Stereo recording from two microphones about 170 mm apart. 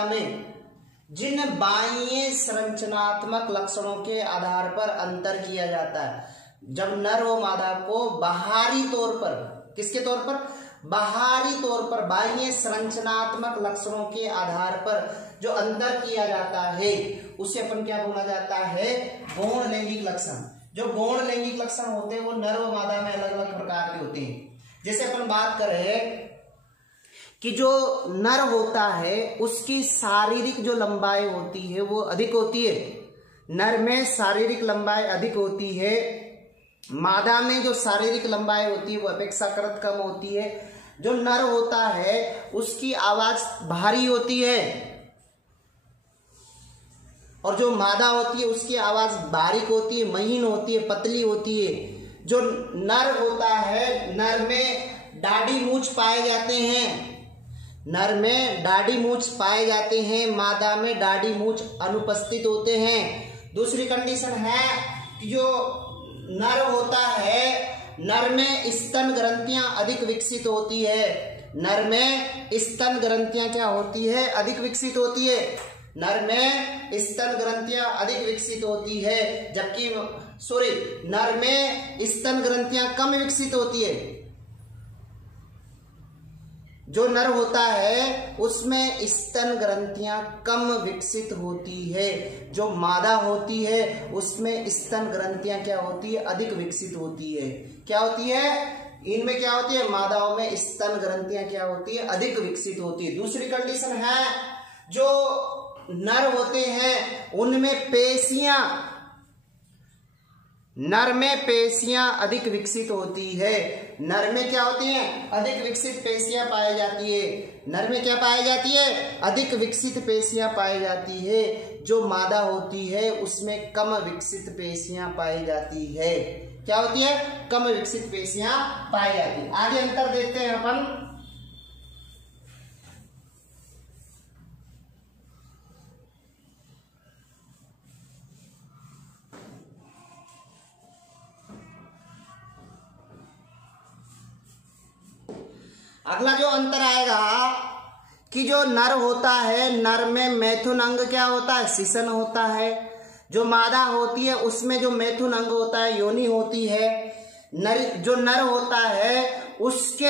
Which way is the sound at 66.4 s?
40° right (ahead or behind).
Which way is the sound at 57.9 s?
25° right (ahead or behind).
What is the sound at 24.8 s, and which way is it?
Speech, 40° right (ahead or behind).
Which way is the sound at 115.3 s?
35° right (ahead or behind).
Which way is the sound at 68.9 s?
30° right (ahead or behind).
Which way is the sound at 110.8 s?
Centre (ahead or behind).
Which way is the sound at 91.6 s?
25° right (ahead or behind).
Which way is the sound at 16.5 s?
30° right (ahead or behind).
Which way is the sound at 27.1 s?
10° left (ahead or behind).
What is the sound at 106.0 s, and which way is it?
A man's voice, 30° right (ahead or behind).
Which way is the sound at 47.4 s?
25° right (ahead or behind).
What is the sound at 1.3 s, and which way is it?
A woman's voice, 35° right (ahead or behind).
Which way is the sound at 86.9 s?
25° right (ahead or behind).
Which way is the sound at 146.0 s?
35° right (ahead or behind).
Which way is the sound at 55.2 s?
40° right (ahead or behind).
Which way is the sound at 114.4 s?
20° right (ahead or behind).